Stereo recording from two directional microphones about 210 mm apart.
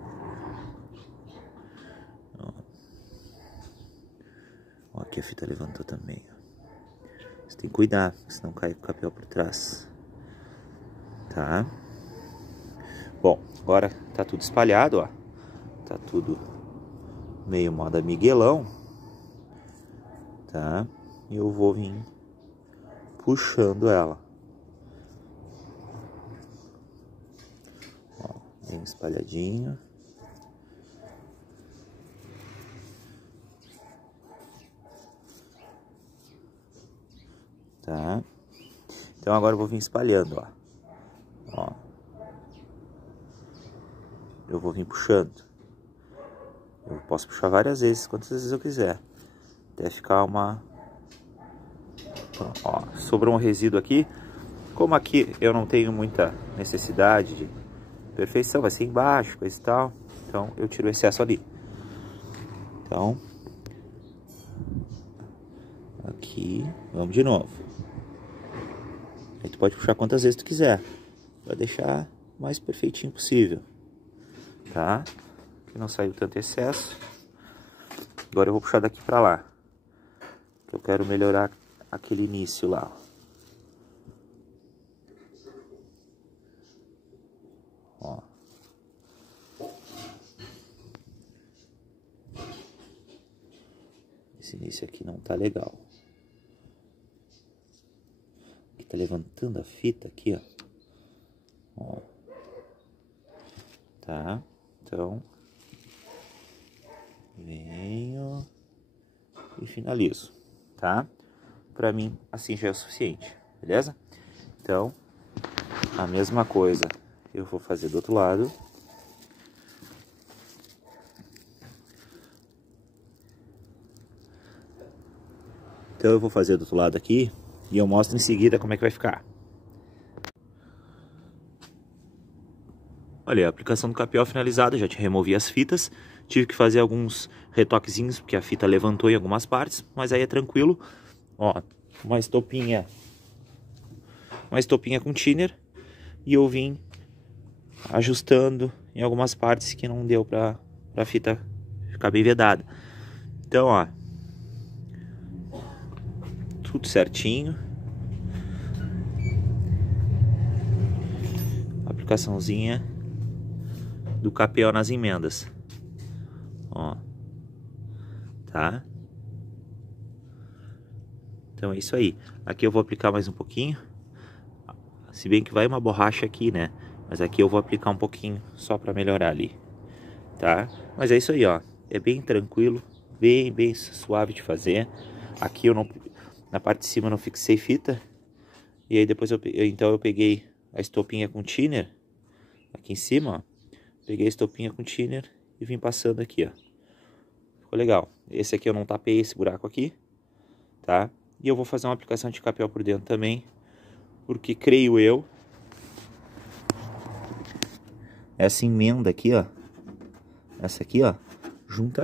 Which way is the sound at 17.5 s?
15° right (ahead or behind).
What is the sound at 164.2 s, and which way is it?
Speech, centre (ahead or behind).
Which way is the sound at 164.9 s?
Centre (ahead or behind).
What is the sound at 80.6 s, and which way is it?
Speech, 15° right (ahead or behind).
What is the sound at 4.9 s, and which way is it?
Speech, 20° right (ahead or behind).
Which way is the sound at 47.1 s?
15° right (ahead or behind).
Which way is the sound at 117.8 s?
15° right (ahead or behind).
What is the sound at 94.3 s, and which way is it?
Speech, 20° right (ahead or behind).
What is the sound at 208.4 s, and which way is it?
Speech, 20° right (ahead or behind).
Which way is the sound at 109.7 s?
30° right (ahead or behind).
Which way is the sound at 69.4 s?
20° right (ahead or behind).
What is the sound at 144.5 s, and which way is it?
Speech, centre (ahead or behind).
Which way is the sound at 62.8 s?
20° right (ahead or behind).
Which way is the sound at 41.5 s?
20° right (ahead or behind).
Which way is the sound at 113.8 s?
20° right (ahead or behind).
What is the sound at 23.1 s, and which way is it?
Speech, 15° right (ahead or behind).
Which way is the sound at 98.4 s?
25° right (ahead or behind).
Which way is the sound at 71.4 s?
20° right (ahead or behind).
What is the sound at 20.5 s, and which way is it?
Speech, 15° right (ahead or behind).